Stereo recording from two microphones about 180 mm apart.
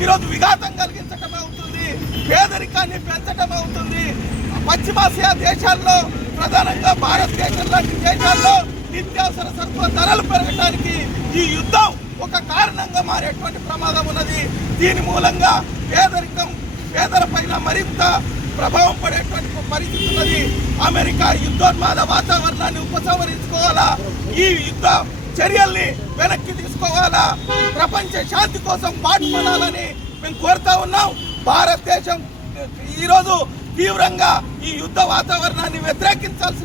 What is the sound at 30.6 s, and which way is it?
Speech, 10° right (ahead or behind).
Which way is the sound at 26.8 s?
10° right (ahead or behind).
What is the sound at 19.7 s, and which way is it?
Speech, 10° right (ahead or behind).